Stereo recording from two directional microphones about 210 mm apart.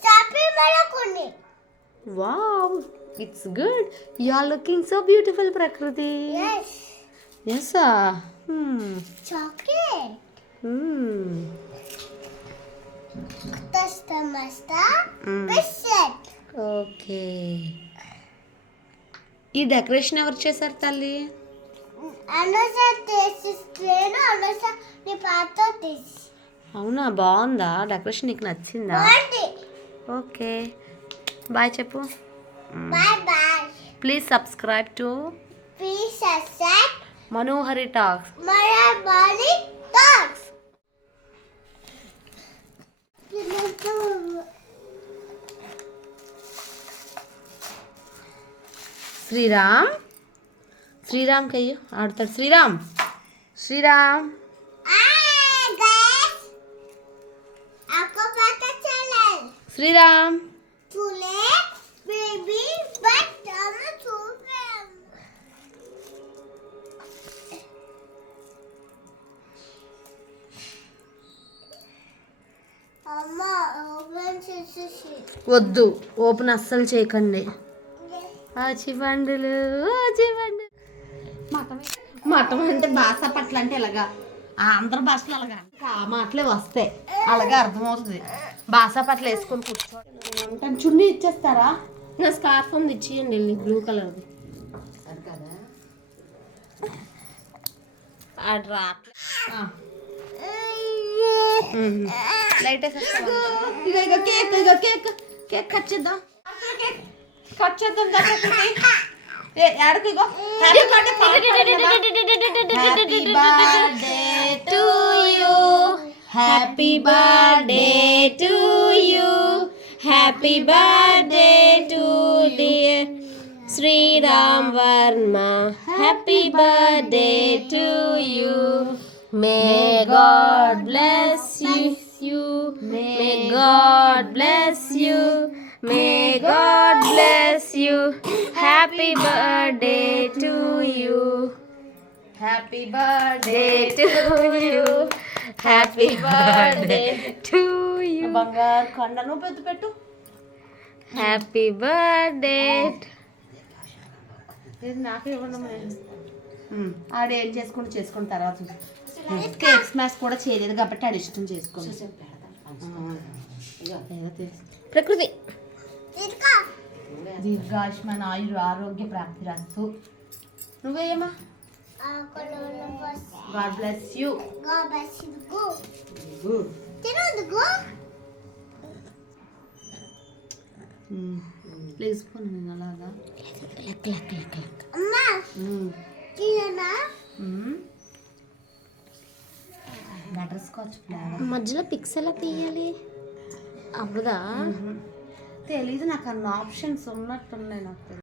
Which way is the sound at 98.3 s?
25° left (ahead or behind).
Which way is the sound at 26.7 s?
25° left (ahead or behind).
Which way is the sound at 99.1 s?
15° left (ahead or behind).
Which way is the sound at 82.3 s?
15° left (ahead or behind).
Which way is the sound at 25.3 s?
15° left (ahead or behind).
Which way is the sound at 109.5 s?
35° left (ahead or behind).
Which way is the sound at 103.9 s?
20° left (ahead or behind).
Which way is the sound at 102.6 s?
45° left (ahead or behind).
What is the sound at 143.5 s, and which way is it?
Female singing, 10° left (ahead or behind).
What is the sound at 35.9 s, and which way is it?
A child's voice, 20° left (ahead or behind).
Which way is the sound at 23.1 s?
15° left (ahead or behind).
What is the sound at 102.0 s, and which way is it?
A child's voice, 25° left (ahead or behind).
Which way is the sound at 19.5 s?
35° left (ahead or behind).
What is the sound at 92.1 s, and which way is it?
A woman's voice, 30° left (ahead or behind).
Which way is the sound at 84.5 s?
20° left (ahead or behind).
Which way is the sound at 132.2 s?
20° left (ahead or behind).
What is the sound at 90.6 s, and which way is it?
A woman's voice, 65° left (ahead or behind).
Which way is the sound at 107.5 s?
25° left (ahead or behind).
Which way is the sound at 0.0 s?
10° left (ahead or behind).